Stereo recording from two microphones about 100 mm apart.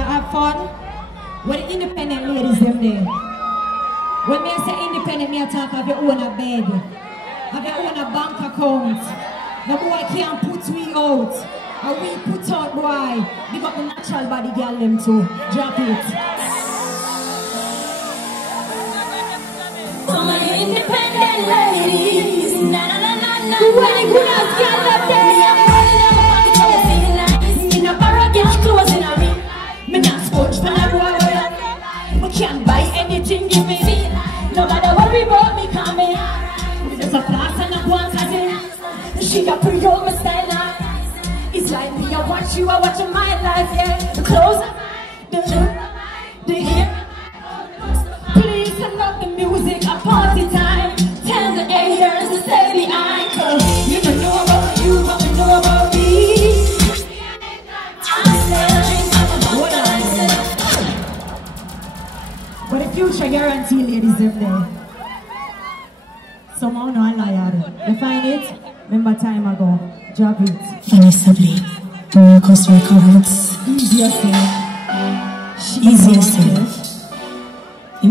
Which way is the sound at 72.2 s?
5° left (ahead or behind).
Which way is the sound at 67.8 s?
50° right (ahead or behind).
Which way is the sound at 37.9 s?
5° left (ahead or behind).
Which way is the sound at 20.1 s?
20° left (ahead or behind).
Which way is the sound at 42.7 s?
30° right (ahead or behind).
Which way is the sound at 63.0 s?
Centre (ahead or behind).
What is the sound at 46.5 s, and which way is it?
Music, centre (ahead or behind).